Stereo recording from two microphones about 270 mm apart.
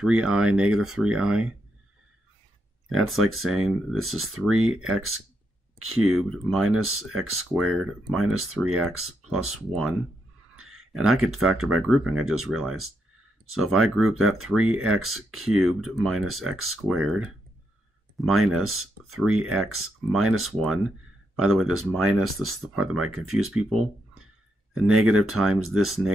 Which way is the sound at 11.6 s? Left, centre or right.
Centre.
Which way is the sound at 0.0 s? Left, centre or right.
Centre.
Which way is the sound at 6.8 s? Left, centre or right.
Right.